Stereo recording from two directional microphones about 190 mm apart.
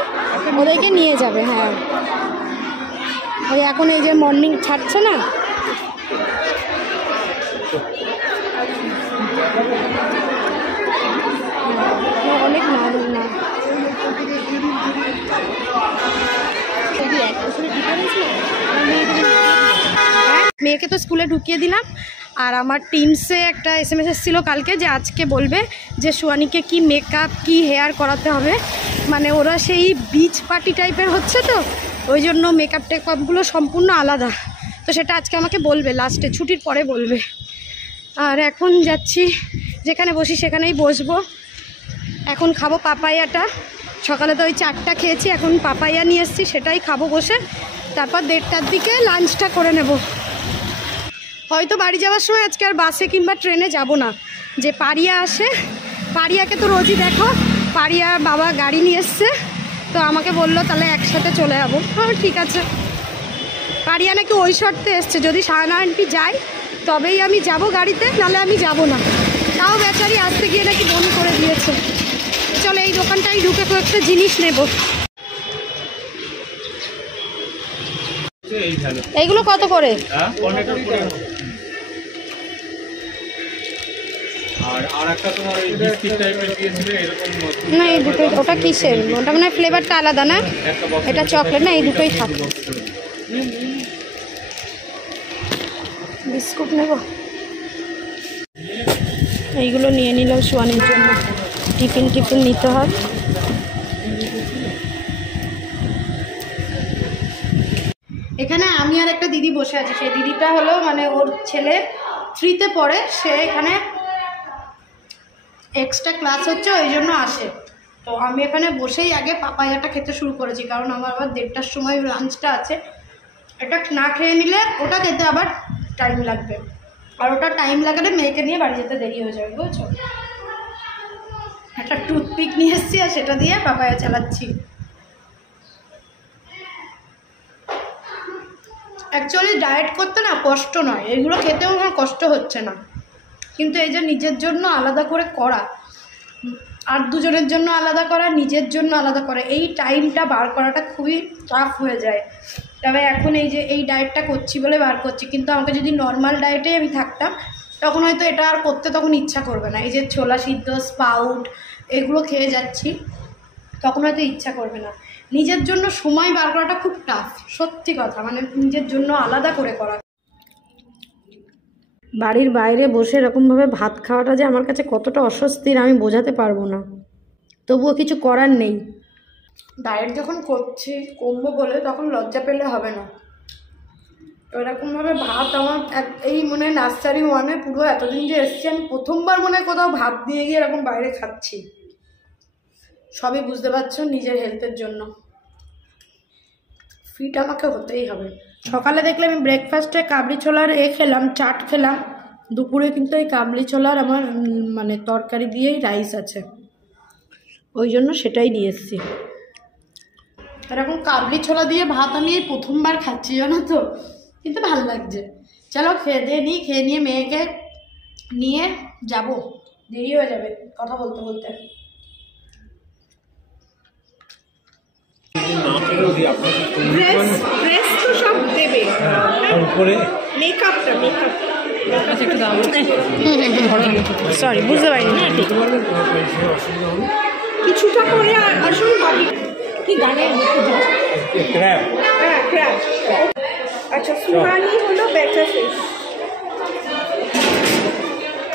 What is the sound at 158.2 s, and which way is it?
A woman's voice, 15° left (ahead or behind).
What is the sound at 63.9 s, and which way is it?
A woman's voice, 10° left (ahead or behind).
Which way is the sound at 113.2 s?
10° left (ahead or behind).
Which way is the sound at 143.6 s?
10° left (ahead or behind).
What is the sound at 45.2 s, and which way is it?
A woman's voice, 15° left (ahead or behind).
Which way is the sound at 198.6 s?
15° right (ahead or behind).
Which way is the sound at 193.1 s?
15° left (ahead or behind).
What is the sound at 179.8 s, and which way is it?
A woman's voice, 15° left (ahead or behind).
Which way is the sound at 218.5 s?
20° left (ahead or behind).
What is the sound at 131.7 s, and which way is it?
A woman's voice, 15° left (ahead or behind).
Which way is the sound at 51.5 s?
15° left (ahead or behind).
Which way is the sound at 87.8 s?
5° right (ahead or behind).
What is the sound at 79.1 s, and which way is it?
A woman's voice, centre (ahead or behind).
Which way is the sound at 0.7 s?
25° right (ahead or behind).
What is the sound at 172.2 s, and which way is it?
A woman's voice, 15° right (ahead or behind).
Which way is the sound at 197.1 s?
15° left (ahead or behind).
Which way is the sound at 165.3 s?
10° left (ahead or behind).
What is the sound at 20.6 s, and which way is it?
Speech, 10° left (ahead or behind).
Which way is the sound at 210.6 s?
10° left (ahead or behind).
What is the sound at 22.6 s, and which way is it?
Speech, 10° left (ahead or behind).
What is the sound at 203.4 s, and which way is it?
A woman's voice, 20° right (ahead or behind).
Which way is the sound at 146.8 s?
15° left (ahead or behind).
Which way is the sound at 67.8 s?
15° left (ahead or behind).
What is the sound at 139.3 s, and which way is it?
A woman's voice, 15° left (ahead or behind).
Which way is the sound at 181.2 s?
10° left (ahead or behind).